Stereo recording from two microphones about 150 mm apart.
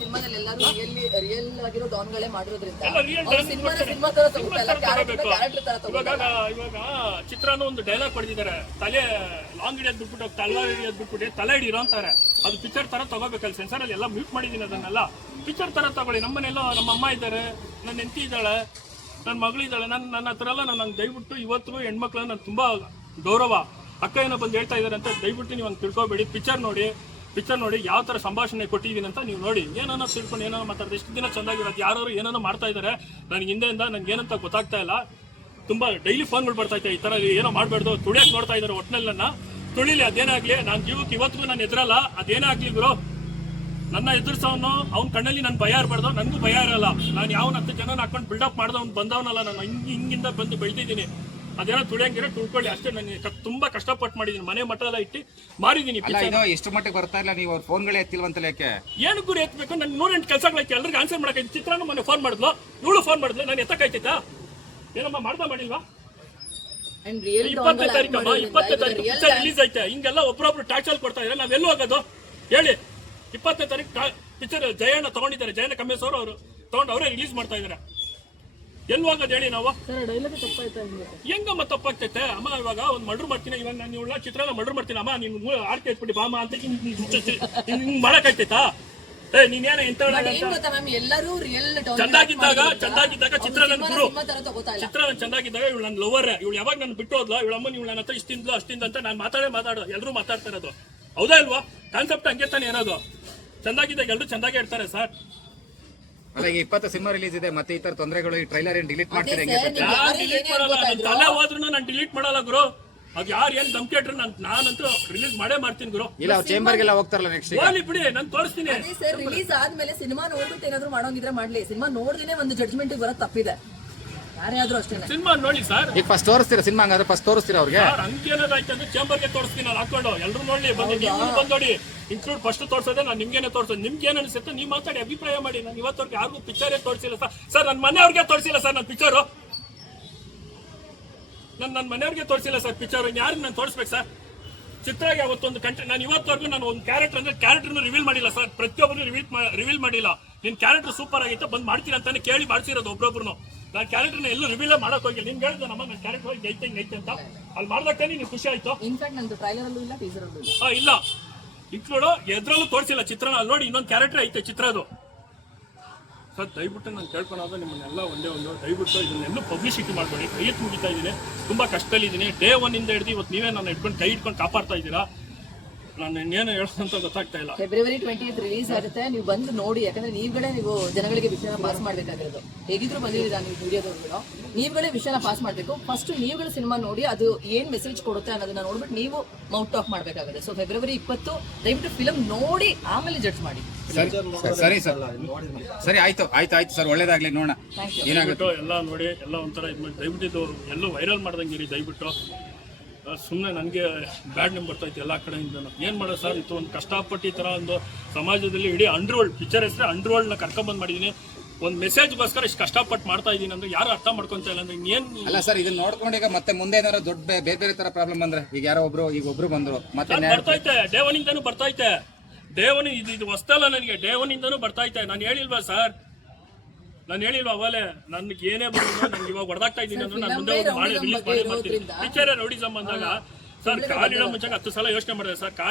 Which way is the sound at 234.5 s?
Centre (ahead or behind).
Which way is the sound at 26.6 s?
5° right (ahead or behind).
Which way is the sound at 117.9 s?
5° left (ahead or behind).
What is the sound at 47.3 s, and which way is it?
Speech, 5° right (ahead or behind).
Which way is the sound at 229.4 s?
5° right (ahead or behind).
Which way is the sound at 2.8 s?
Centre (ahead or behind).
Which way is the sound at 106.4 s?
65° left (ahead or behind).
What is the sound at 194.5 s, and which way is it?
Speech, 65° left (ahead or behind).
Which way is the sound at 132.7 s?
5° right (ahead or behind).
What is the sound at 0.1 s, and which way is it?
Speech, 30° right (ahead or behind).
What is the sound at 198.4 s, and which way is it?
A man's voice, centre (ahead or behind).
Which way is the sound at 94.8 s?
5° right (ahead or behind).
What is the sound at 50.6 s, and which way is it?
A man's voice, 65° right (ahead or behind).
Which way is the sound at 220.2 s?
5° right (ahead or behind).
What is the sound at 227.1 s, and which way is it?
A man's voice, 5° right (ahead or behind).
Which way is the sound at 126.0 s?
55° left (ahead or behind).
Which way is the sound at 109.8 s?
Centre (ahead or behind).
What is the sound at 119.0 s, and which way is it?
A woman's voice, 20° right (ahead or behind).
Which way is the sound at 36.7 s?
55° right (ahead or behind).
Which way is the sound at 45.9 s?
10° right (ahead or behind).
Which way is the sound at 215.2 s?
70° left (ahead or behind).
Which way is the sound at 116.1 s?
60° left (ahead or behind).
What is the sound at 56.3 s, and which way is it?
Speech, 55° left (ahead or behind).